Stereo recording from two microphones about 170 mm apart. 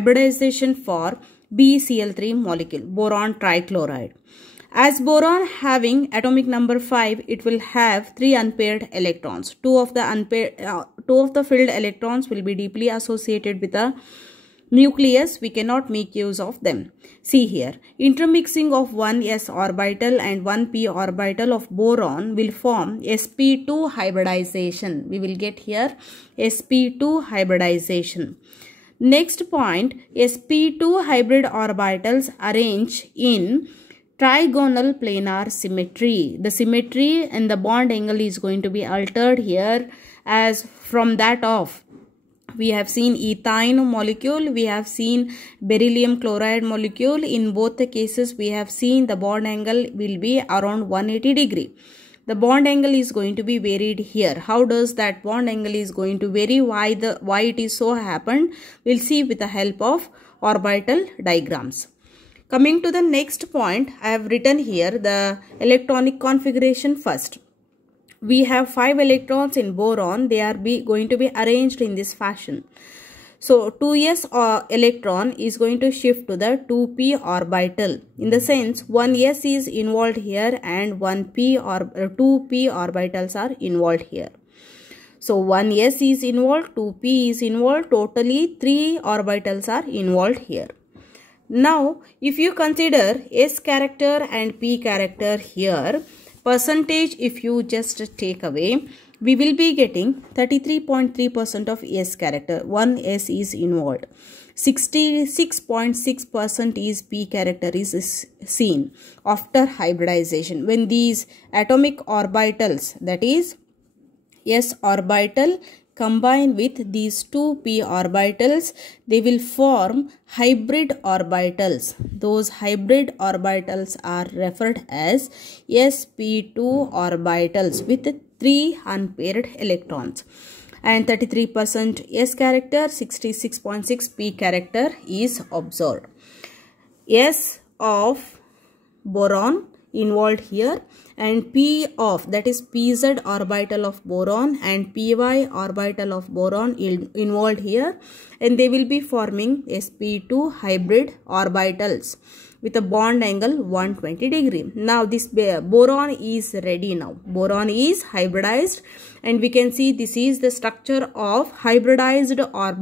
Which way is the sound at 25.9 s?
5° left (ahead or behind).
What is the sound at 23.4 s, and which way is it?
A woman's voice, centre (ahead or behind).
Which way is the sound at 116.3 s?
25° left (ahead or behind).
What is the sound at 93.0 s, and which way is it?
A woman's voice, 10° left (ahead or behind).